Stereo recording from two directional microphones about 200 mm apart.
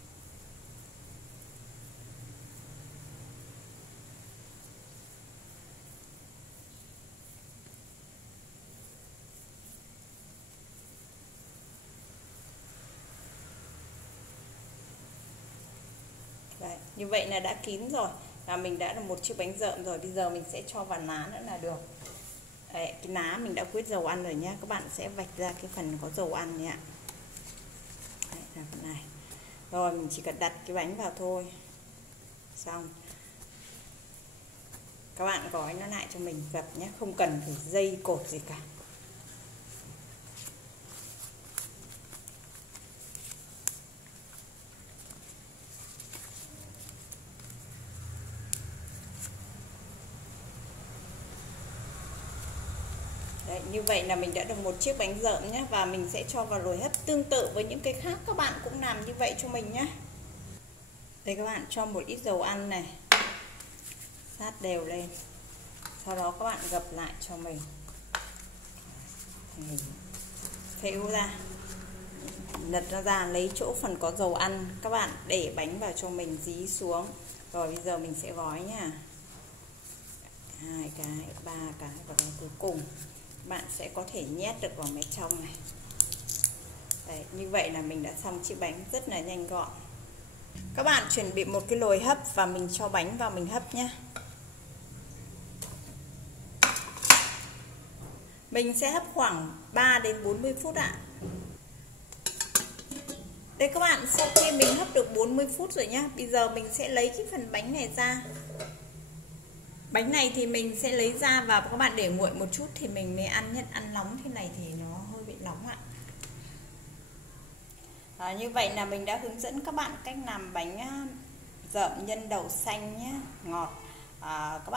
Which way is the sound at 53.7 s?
35° left (ahead or behind).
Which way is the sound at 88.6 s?
40° left (ahead or behind).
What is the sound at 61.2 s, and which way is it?
Speech, 40° left (ahead or behind).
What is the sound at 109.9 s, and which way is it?
A woman's voice, 45° left (ahead or behind).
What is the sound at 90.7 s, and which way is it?
A woman's voice, 35° left (ahead or behind).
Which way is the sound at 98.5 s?
35° left (ahead or behind).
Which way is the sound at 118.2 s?
Centre (ahead or behind).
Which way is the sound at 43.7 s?
Centre (ahead or behind).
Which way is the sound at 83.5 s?
40° left (ahead or behind).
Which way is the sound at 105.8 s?
45° left (ahead or behind).